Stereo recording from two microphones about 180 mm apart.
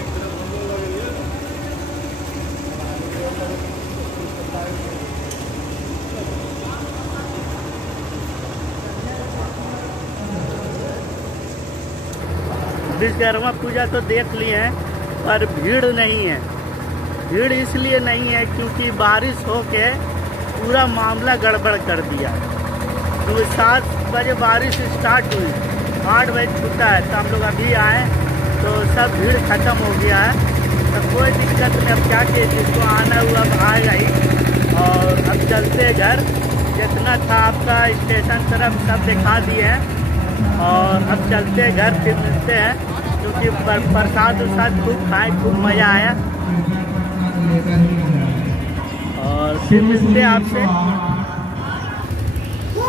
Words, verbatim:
विश्वकर्मा पूजा तो देख लिए हैं, पर भीड़ नहीं है। भीड़ इसलिए नहीं है क्योंकि बारिश हो के पूरा मामला गड़बड़ कर दिया। तो सात बजे बारिश स्टार्ट हुई, आठ बजे छूटा है, तो हम लोग अभी आए तो सब भीड़ खत्म हो गया है। तो कोई दिक्कत नहीं, अब क्या किए, जिसको आना हुआ अब आएगा ही। और अब चलते घर, जितना था आपका स्टेशन तरफ सब दिखा दिए हैं। और अब चलते घर, फिर मिलते हैं, क्योंकि प्रसाद उरसाद खूब खाए, खूब मज़ा आया। और फिर मिलते हैं आपसे।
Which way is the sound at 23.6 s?
20° left (ahead or behind).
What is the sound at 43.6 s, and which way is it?
Speech, 20° left (ahead or behind).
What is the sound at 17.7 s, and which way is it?
Speech, 20° left (ahead or behind).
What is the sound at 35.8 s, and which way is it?
Speech, 20° left (ahead or behind).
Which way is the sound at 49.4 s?
20° left (ahead or behind).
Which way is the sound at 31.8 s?
20° left (ahead or behind).